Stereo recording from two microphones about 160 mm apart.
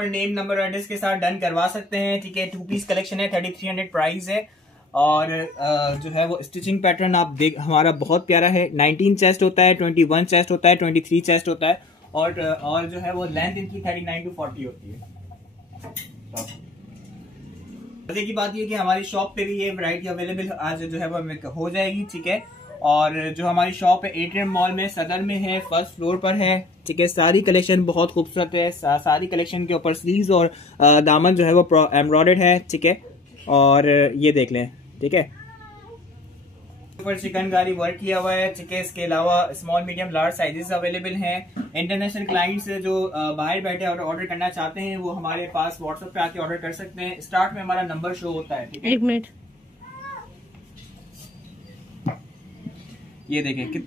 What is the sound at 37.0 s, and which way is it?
Speech, 10° left (ahead or behind).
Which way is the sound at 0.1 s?
Centre (ahead or behind).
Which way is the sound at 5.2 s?
25° left (ahead or behind).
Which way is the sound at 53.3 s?
5° left (ahead or behind).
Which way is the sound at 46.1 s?
5° right (ahead or behind).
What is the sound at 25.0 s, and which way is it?
Speech, 25° left (ahead or behind).